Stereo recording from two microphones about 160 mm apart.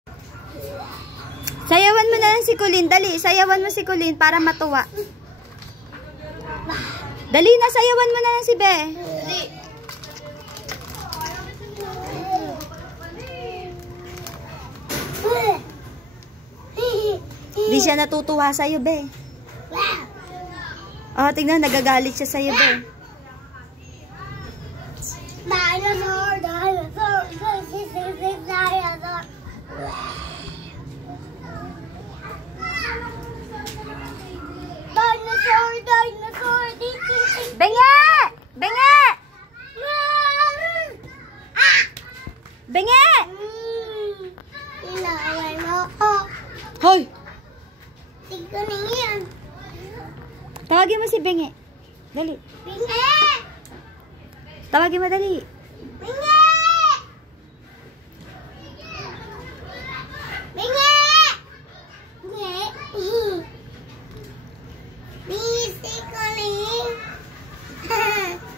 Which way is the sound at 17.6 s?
20° right (ahead or behind).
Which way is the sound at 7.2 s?
25° right (ahead or behind).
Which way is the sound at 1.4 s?
30° right (ahead or behind).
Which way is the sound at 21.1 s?
15° right (ahead or behind).